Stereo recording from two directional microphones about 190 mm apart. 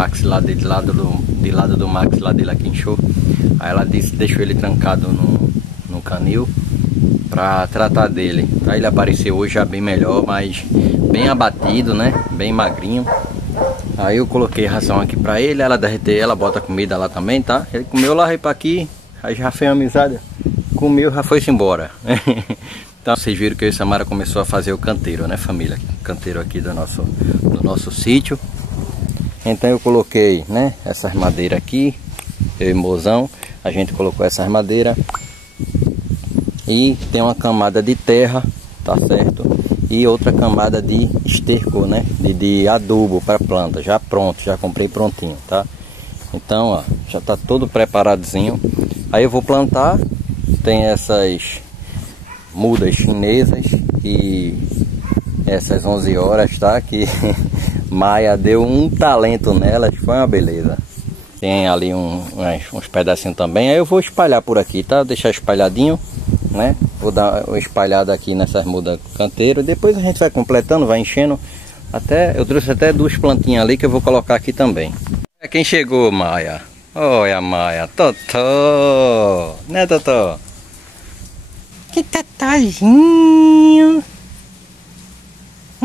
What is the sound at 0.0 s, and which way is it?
Speech, 5° right (ahead or behind).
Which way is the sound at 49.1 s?
10° left (ahead or behind).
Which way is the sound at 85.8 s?
Centre (ahead or behind).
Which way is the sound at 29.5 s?
10° right (ahead or behind).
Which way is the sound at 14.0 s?
20° right (ahead or behind).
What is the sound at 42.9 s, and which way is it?
Speech, 15° right (ahead or behind).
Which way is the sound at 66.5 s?
15° right (ahead or behind).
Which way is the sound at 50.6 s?
10° right (ahead or behind).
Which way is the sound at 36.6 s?
20° right (ahead or behind).